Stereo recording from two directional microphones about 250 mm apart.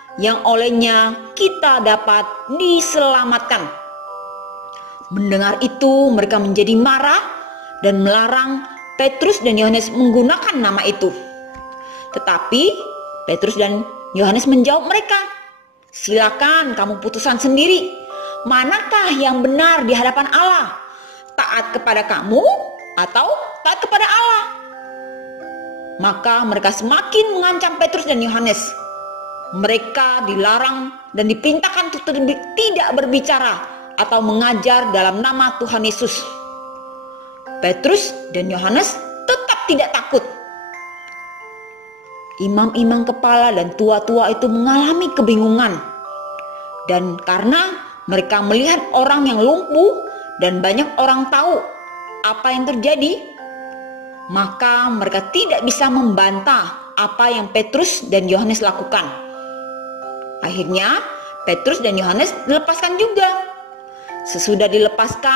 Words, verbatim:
yang olehnya kita dapat diselamatkan. Mendengar itu, mereka menjadi marah dan melarang Petrus dan Yohanes menggunakan nama itu. Tetapi Petrus dan Yohanes menjawab mereka, "Silakan kamu putuskan sendiri, manakah yang benar di hadapan Allah? Taat kepada kamu atau taat kepada Allah?" Maka mereka semakin mengancam Petrus dan Yohanes. Mereka dilarang dan diperintahkan untuk tidak berbicara atau mengajar dalam nama Tuhan Yesus. Petrus dan Yohanes tetap tidak takut. Imam-imam kepala dan tua-tua itu mengalami kebingungan. Dan karena mereka melihat orang yang lumpuh dan banyak orang tahu apa yang terjadi, maka mereka tidak bisa membantah apa yang Petrus dan Yohanes lakukan. Akhirnya Petrus dan Yohanes dilepaskan juga. Sesudah dilepaskan,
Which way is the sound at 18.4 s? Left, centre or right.
Left.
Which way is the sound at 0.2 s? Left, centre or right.
Left.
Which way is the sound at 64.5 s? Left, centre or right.
Left.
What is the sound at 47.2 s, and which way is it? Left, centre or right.
A woman's voice, left.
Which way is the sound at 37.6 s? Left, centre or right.
Left.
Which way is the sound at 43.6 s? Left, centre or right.
Left.